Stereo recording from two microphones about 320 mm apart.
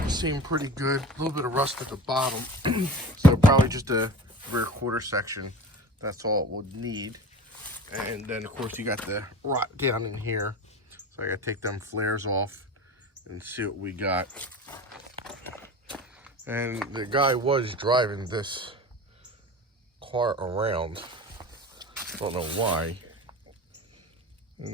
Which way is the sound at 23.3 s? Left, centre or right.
Centre.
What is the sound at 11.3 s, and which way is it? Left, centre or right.
Speech, centre.